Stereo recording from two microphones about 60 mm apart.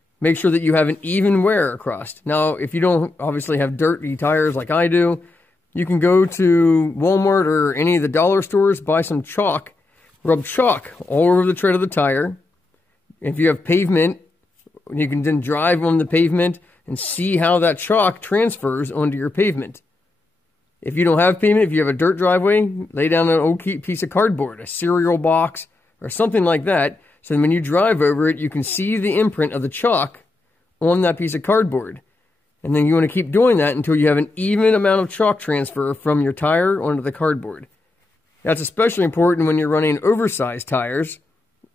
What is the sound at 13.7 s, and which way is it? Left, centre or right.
Speech, left.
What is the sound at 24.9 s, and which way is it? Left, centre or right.
Speech, left.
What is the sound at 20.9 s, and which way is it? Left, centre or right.
Speech, left.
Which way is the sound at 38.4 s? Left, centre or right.
Left.